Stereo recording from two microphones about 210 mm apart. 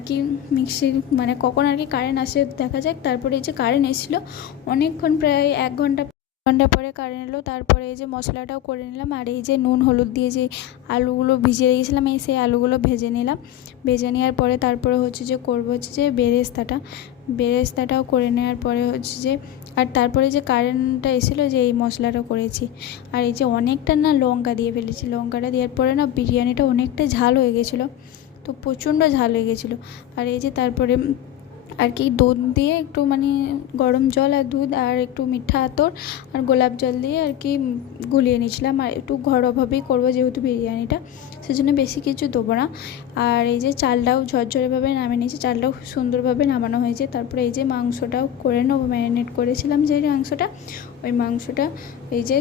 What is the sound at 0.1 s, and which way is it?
A woman's voice, 55° left (ahead or behind).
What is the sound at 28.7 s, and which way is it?
A woman's voice, 50° left (ahead or behind).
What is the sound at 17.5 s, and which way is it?
A woman's voice, 55° left (ahead or behind).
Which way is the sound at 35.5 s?
50° left (ahead or behind).